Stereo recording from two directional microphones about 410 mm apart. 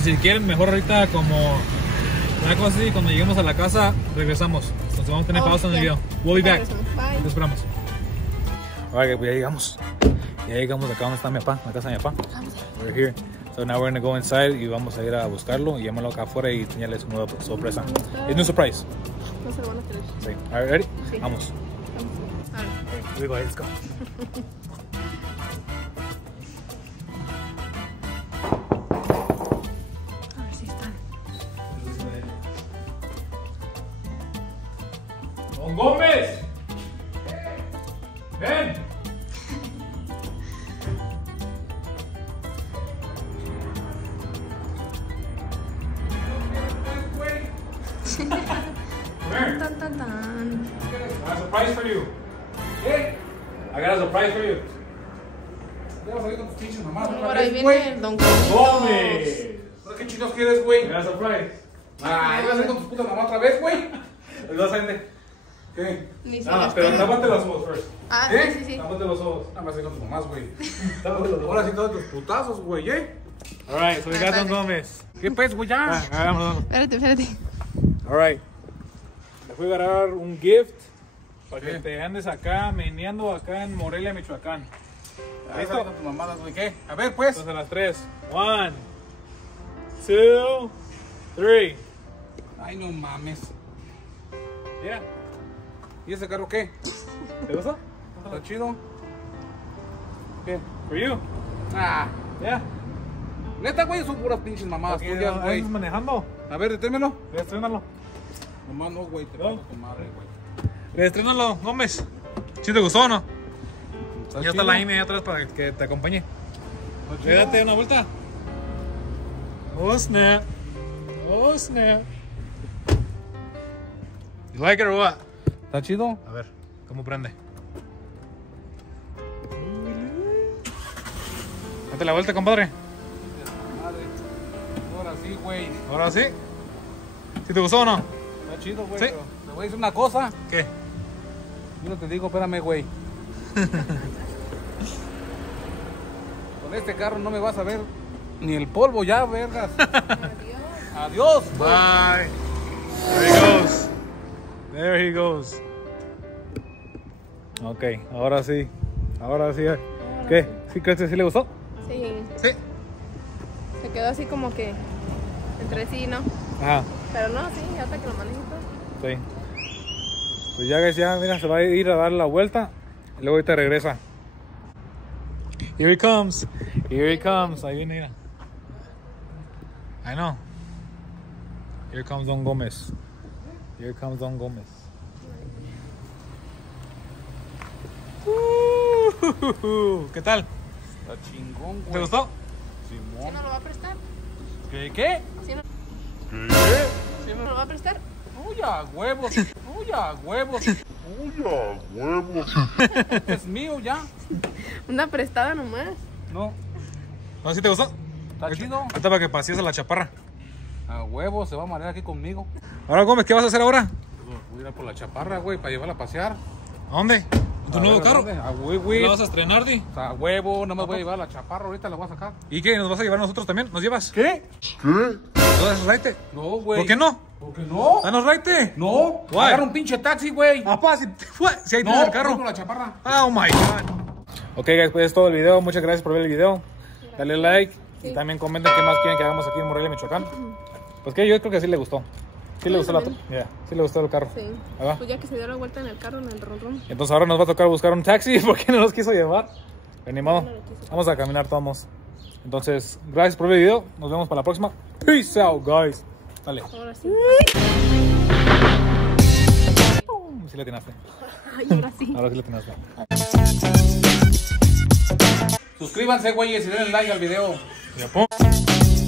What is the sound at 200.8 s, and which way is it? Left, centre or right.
Speech, centre.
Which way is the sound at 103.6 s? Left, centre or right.
Centre.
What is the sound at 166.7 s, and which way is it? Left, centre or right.
Speech, centre.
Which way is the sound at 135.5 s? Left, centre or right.
Centre.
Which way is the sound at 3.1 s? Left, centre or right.
Centre.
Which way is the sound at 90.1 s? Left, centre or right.
Centre.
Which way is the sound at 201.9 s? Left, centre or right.
Centre.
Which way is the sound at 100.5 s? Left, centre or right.
Centre.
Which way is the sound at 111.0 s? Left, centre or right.
Left.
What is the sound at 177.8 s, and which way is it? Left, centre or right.
Speech, centre.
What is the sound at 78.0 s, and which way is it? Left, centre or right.
Speech, centre.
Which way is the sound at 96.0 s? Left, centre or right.
Centre.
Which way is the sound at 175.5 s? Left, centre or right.
Centre.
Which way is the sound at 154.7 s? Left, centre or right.
Centre.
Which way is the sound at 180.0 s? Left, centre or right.
Centre.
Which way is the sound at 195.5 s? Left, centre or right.
Centre.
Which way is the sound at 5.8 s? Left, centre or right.
Centre.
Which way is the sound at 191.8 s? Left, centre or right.
Centre.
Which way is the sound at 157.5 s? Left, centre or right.
Centre.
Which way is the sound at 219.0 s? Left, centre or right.
Centre.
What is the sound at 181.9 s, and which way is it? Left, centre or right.
Speech, centre.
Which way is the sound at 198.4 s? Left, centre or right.
Centre.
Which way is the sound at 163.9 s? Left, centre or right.
Centre.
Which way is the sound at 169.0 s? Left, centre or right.
Centre.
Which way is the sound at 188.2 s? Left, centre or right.
Centre.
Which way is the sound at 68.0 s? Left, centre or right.
Centre.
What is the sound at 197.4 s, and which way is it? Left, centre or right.
Speech, centre.